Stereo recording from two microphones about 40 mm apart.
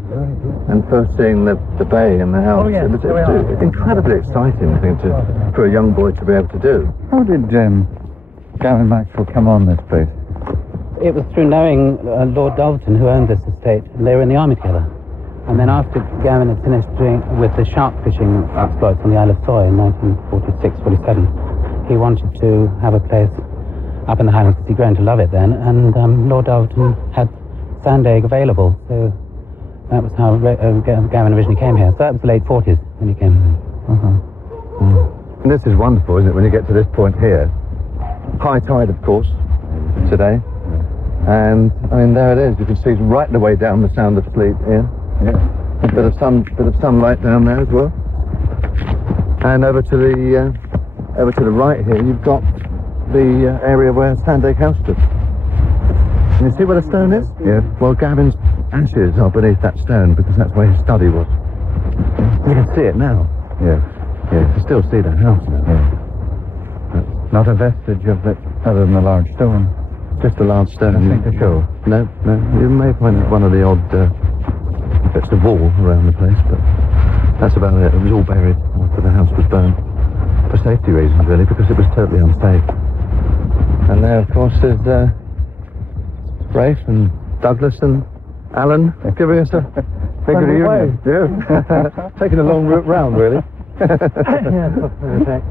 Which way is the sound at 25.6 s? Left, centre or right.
Right.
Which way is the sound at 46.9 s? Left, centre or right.
Right.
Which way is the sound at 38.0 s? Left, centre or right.
Right.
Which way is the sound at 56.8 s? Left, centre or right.
Right.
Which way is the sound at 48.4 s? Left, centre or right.
Right.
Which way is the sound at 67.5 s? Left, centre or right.
Right.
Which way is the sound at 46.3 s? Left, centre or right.
Right.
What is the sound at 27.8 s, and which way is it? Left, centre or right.
Speech, right.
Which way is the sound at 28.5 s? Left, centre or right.
Right.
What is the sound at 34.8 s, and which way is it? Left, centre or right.
Music, right.